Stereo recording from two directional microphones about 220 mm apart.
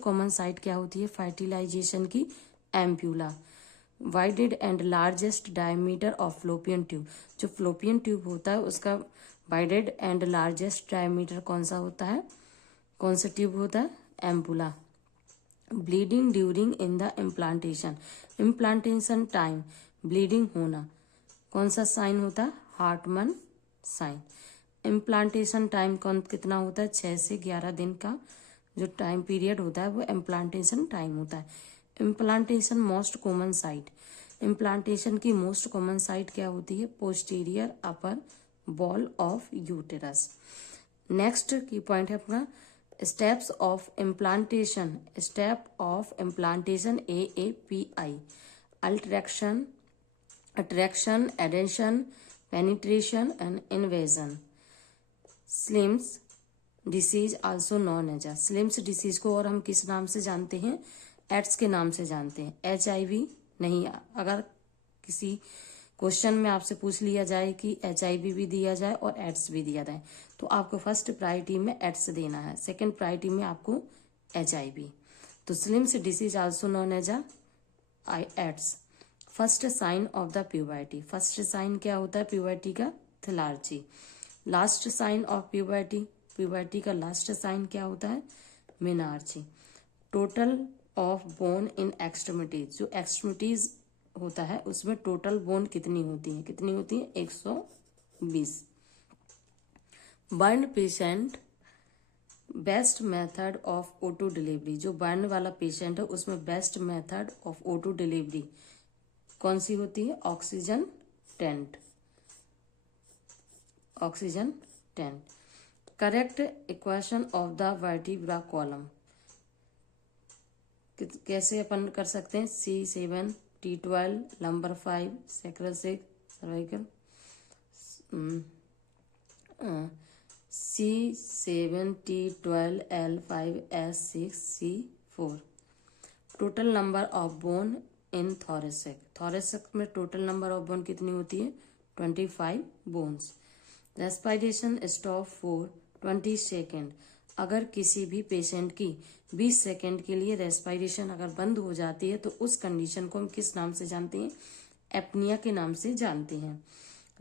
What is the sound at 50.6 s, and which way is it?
A woman's voice, 45° left (ahead or behind).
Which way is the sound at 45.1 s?
45° left (ahead or behind).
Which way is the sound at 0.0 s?
45° left (ahead or behind).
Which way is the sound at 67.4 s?
45° left (ahead or behind).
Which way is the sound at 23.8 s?
45° left (ahead or behind).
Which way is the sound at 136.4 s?
45° left (ahead or behind).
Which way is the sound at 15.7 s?
45° left (ahead or behind).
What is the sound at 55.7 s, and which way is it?
A woman's voice, 45° left (ahead or behind).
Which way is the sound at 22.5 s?
45° left (ahead or behind).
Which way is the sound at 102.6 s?
45° left (ahead or behind).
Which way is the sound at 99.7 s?
50° left (ahead or behind).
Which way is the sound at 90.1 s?
40° left (ahead or behind).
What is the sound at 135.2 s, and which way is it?
Speech, 40° left (ahead or behind).